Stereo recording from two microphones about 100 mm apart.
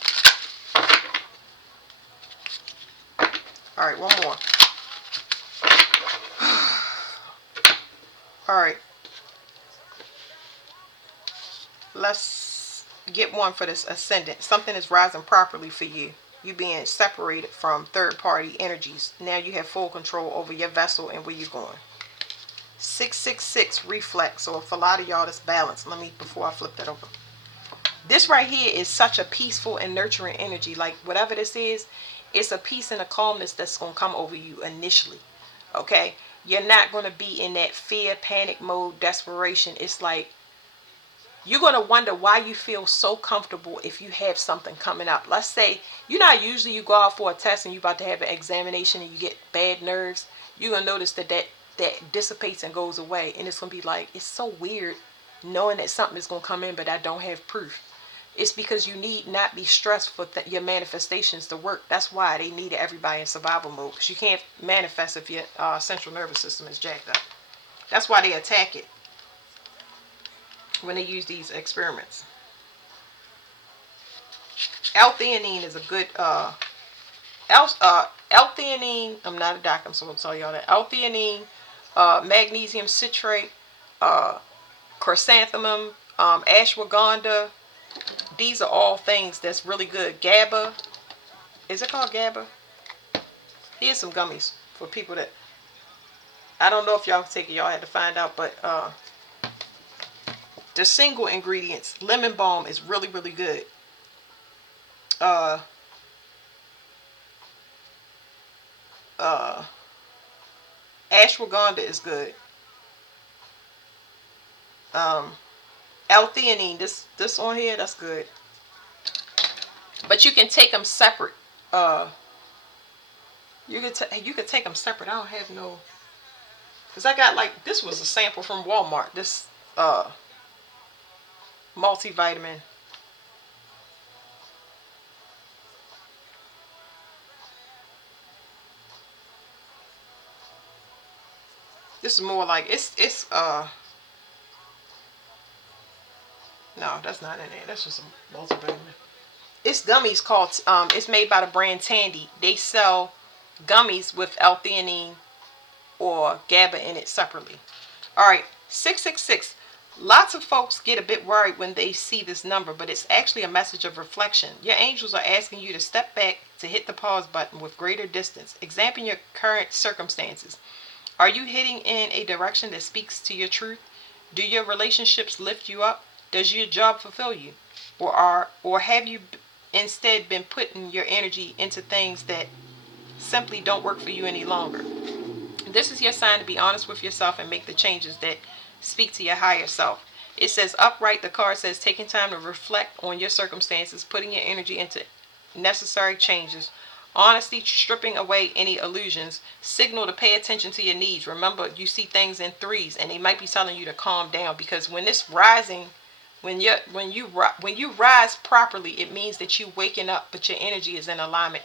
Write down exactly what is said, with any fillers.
All right, one more. All right. Let's get one for this ascendant. Something is rising properly for you. You being separated from third-party energies. Now you have full control over your vessel and where you're going. six six six reflex. So for a lot of y'all that's balanced. Let me, before I flip that over. This right here is such a peaceful and nurturing energy. Like whatever this is, it's a peace and a calmness that's going to come over you initially. Okay? You're not going to be in that fear, panic mode, desperation. It's like you're going to wonder why you feel so comfortable if you have something coming up. Let's say, you know, usually you go out for a test and you're about to have an examination and you get bad nerves. You're going to notice that that, that dissipates and goes away. And it's going to be like, it's so weird knowing that something is going to come in, but I don't have proof. It's because you need not be stressed for th your manifestations to work. That's why they needed everybody in survival mode. Because you can't manifest if your uh, central nervous system is jacked up. That's why they attack it when they use these experiments. L-theanine is a good... Uh, L, uh, L-theanine, I'm not a doctor, so I'll tell y'all that. L-theanine, uh, magnesium citrate, uh, chrysanthemum, um, ashwagandha. These are all things that's really good. GABA. Is it called GABA? Here's some gummies for people that... I don't know if y'all take it. Y'all had to find out. But uh, the single ingredients. Lemon balm is really, really good. Uh, uh, ashwagandha is good. Um... L-theanine, this this on here, that's good. But you can take them separate. Uh, you can you can take them separate. I don't have no, cause I got like this was a sample from Walmart. This uh multivitamin. This is more like it's it's uh. No, that's not in there. That's just a multivitamin. It's gummies called, um, it's made by the brand Tandy. They sell gummies with L-theanine or GABA in it separately. Alright, six six six. Lots of folks get a bit worried when they see this number, but it's actually a message of reflection. Your angels are asking you to step back, to hit the pause button with greater distance. Examine your current circumstances. Are you heading in a direction that speaks to your truth? Do your relationships lift you up? Does your job fulfill you? Or are or have you instead been putting your energy into things that simply don't work for you any longer? This is your sign to be honest with yourself and make the changes that speak to your higher self. It says upright. The card says taking time to reflect on your circumstances, putting your energy into necessary changes. Honesty, stripping away any illusions. Signal to pay attention to your needs. Remember, you see things in threes, and they might be telling you to calm down, because when this rising... When you when you when you rise properly, it means that you're waking up, but your energy is in alignment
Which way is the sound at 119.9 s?
20° left (ahead or behind).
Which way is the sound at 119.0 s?
5° left (ahead or behind).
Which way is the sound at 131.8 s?
20° left (ahead or behind).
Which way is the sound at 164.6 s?
20° left (ahead or behind).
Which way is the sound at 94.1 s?
20° left (ahead or behind).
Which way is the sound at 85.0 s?
20° left (ahead or behind).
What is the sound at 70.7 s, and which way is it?
Speech, 20° left (ahead or behind).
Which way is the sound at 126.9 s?
15° left (ahead or behind).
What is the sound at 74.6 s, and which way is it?
Speech, 20° left (ahead or behind).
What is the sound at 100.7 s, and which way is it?
Speech, 25° left (ahead or behind).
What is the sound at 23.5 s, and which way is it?
A woman's voice, 25° left (ahead or behind).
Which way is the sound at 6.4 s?
30° left (ahead or behind).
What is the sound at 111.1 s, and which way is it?
Speech, 25° left (ahead or behind).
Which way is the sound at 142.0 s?
20° left (ahead or behind).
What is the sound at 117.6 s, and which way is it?
Speech, 25° left (ahead or behind).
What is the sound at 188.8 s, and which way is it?
Speech, 20° left (ahead or behind).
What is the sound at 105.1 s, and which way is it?
Speech, 25° left (ahead or behind).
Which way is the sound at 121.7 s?
35° left (ahead or behind).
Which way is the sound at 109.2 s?
25° left (ahead or behind).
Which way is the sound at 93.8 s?
20° left (ahead or behind).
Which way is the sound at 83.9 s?
20° left (ahead or behind).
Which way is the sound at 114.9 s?
25° left (ahead or behind).